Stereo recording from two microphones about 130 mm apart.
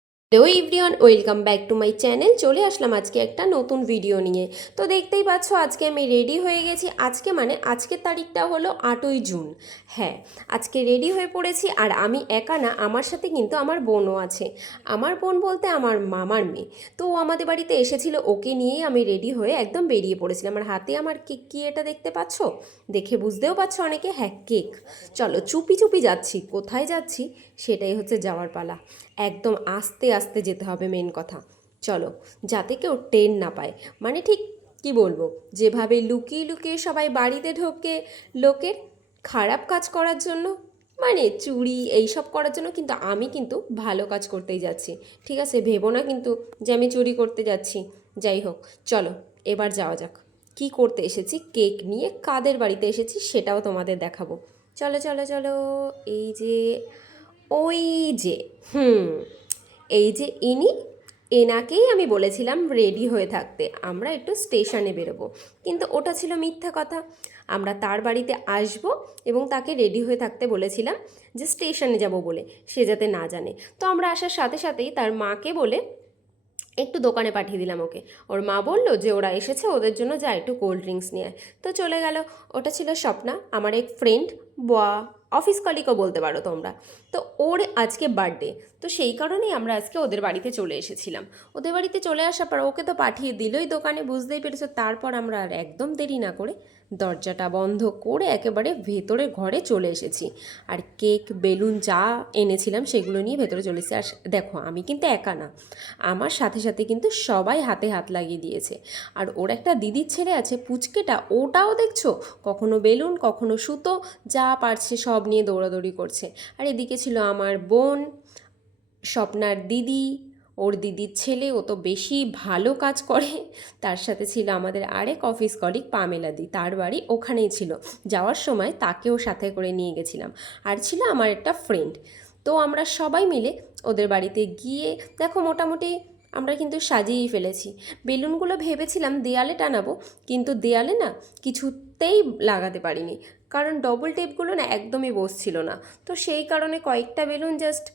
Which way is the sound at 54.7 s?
25° right (ahead or behind).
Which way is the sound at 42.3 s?
30° right (ahead or behind).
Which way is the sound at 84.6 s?
20° right (ahead or behind).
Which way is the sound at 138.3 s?
25° right (ahead or behind).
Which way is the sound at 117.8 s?
25° right (ahead or behind).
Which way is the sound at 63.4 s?
20° right (ahead or behind).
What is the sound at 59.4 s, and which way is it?
Speech, 20° right (ahead or behind).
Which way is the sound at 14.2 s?
30° right (ahead or behind).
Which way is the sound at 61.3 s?
20° right (ahead or behind).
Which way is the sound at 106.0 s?
40° right (ahead or behind).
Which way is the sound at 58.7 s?
10° right (ahead or behind).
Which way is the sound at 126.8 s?
30° right (ahead or behind).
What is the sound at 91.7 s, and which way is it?
A woman's voice, 45° right (ahead or behind).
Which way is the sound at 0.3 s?
45° right (ahead or behind).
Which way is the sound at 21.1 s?
30° right (ahead or behind).